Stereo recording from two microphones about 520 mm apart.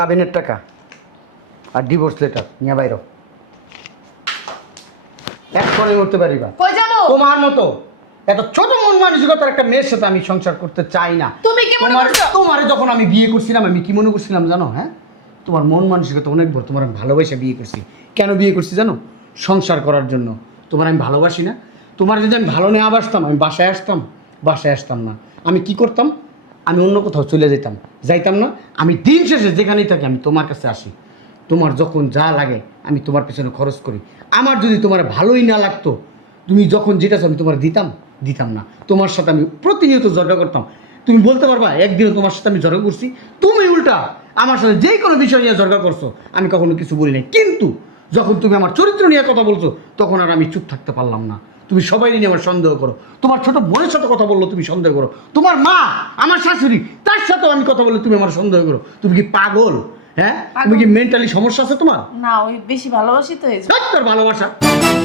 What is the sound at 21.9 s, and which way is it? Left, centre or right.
A man's voice, right.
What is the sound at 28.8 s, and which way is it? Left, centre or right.
Speech, right.